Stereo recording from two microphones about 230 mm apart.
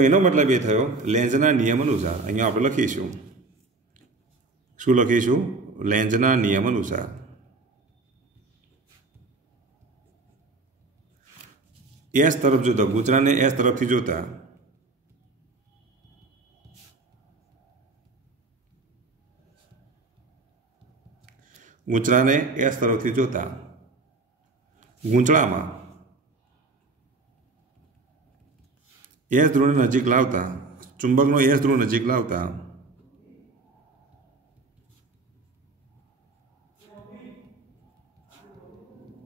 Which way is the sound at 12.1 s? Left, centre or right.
Right.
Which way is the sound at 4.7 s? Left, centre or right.
Right.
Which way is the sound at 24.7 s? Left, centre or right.
Right.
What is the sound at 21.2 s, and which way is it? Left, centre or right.
Speech, right.